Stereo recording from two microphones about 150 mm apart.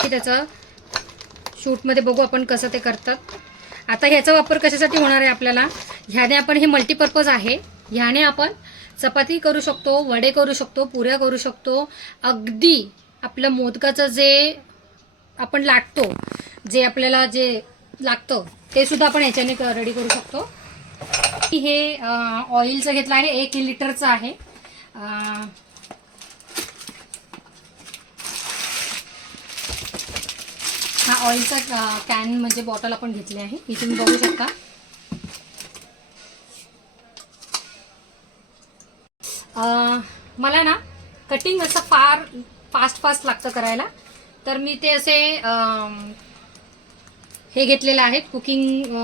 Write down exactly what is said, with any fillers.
की त्याचं शूटमध्ये बघू आपण कसं ते करतात. आता ह्याचा वापर कशासाठी होणार आहे आपल्याला, ह्याने आपण हे मल्टीपर्पज आहे, ह्याने आपण चपाती करू शकतो, वडे करू शकतो, पुऱ्या करू शकतो. अगदी आपलं मोदकाचं जे आपण लाटतो, जे आपल्याला जे लागतं ते सुद्धा आपण ह्याच्याने रेडी करू शकतो. हे ऑइलचं घेतलं आहे, एक लिटरचं आहे. हा ऑइलचा कॅन म्हणजे बॉटल आपण घेतली आहे, ही तुम्ही बघू शकता. मला ना कटिंग असं फार फास्ट फास्ट लागतं करायला, तर मी ते असे हे घेतलेलं आहे कुकिंग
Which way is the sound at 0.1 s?
80° right.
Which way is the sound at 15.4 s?
70° right (ahead or behind).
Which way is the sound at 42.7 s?
40° right (ahead or behind).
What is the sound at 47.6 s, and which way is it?
A woman's voice, 65° right (ahead or behind).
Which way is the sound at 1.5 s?
70° right (ahead or behind).